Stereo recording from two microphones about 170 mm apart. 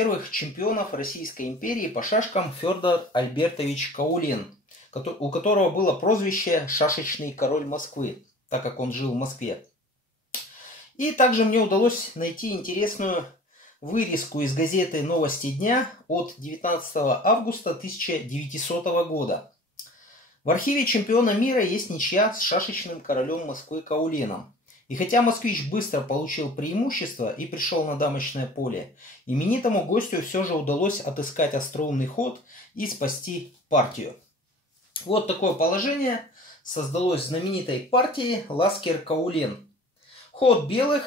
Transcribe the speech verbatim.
первых чемпионов Российской империи по шашкам Федор Альбертович Каулин, у которого было прозвище «Шашечный король Москвы», так как он жил в Москве. И также мне удалось найти интересную вырезку из газеты «Новости дня» от девятнадцатого августа тысяча девятисотого года. В архиве чемпиона мира есть ничья с шашечным королем Москвы Каулином. И хотя москвич быстро получил преимущество и пришел на дамочное поле, именитому гостю все же удалось отыскать остроумный ход и спасти партию. Вот такое положение создалось знаменитой партии Ласкер-Каулин. Ход белых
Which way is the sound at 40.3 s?
35° left (ahead or behind).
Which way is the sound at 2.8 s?
30° left (ahead or behind).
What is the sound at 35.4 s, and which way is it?
Speech, 55° left (ahead or behind).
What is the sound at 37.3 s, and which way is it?
Speech, 30° left (ahead or behind).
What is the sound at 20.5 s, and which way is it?
Speech, 55° left (ahead or behind).